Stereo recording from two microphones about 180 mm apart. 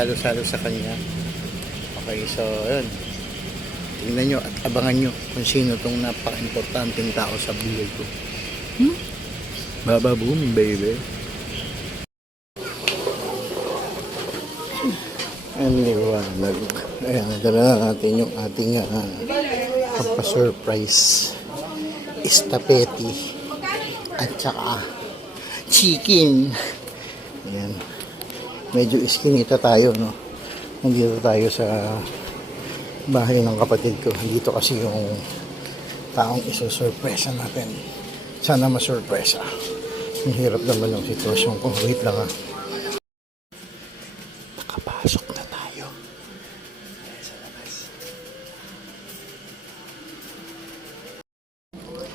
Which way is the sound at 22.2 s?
20° left (ahead or behind).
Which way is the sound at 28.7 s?
20° left (ahead or behind).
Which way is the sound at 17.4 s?
20° left (ahead or behind).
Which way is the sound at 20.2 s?
20° left (ahead or behind).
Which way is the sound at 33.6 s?
5° left (ahead or behind).